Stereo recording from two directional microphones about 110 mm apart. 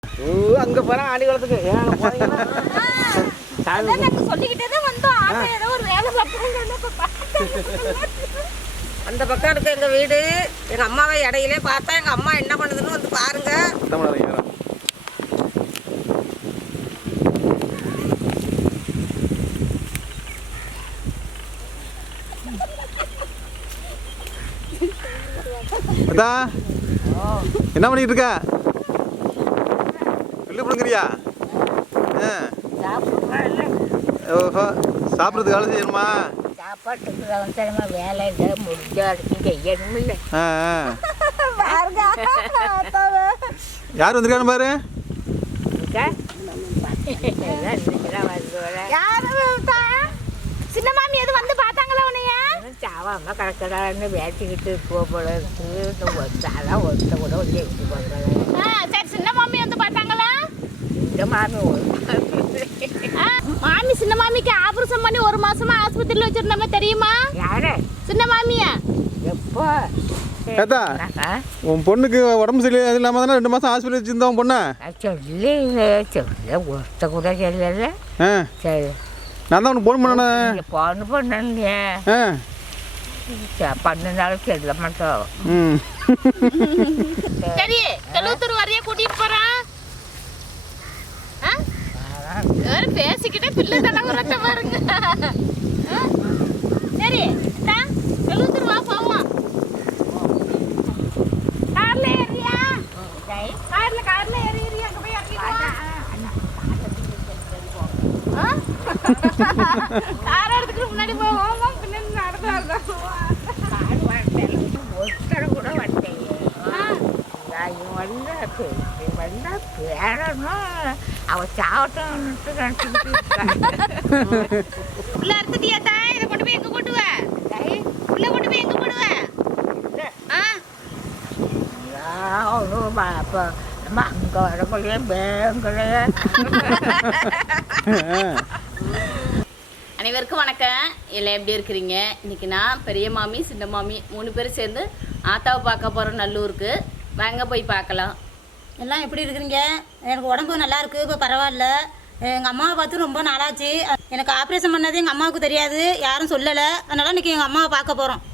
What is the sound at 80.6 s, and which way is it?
Speech, centre (ahead or behind).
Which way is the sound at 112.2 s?
Centre (ahead or behind).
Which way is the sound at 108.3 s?
15° left (ahead or behind).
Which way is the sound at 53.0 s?
5° right (ahead or behind).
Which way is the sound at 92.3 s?
10° right (ahead or behind).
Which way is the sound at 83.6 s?
5° right (ahead or behind).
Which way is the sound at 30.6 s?
5° left (ahead or behind).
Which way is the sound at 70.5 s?
10° left (ahead or behind).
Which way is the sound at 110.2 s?
15° left (ahead or behind).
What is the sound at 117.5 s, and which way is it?
Vehicle, 5° right (ahead or behind).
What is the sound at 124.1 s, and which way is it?
Speech, 15° left (ahead or behind).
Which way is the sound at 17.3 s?
45° right (ahead or behind).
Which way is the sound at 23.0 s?
50° left (ahead or behind).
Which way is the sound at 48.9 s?
30° right (ahead or behind).